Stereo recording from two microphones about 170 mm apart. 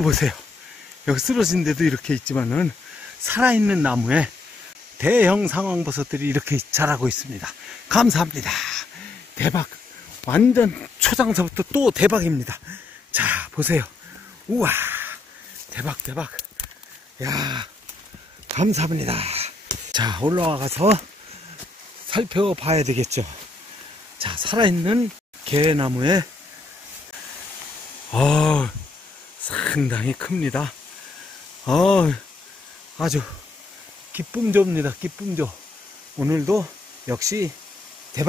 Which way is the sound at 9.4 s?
20° left (ahead or behind).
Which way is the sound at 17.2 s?
25° right (ahead or behind).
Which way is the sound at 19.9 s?
25° right (ahead or behind).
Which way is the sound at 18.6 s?
40° right (ahead or behind).